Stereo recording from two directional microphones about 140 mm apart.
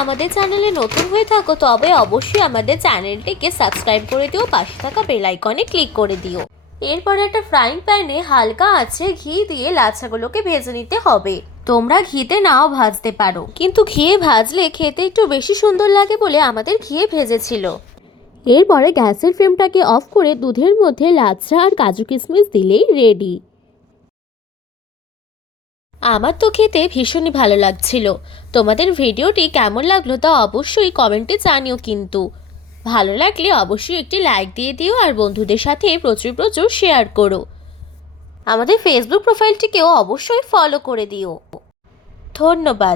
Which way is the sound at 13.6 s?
40° left (ahead or behind).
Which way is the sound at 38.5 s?
30° left (ahead or behind).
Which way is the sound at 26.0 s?
45° left (ahead or behind).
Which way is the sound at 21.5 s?
40° left (ahead or behind).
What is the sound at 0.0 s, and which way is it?
A woman's voice, 45° left (ahead or behind).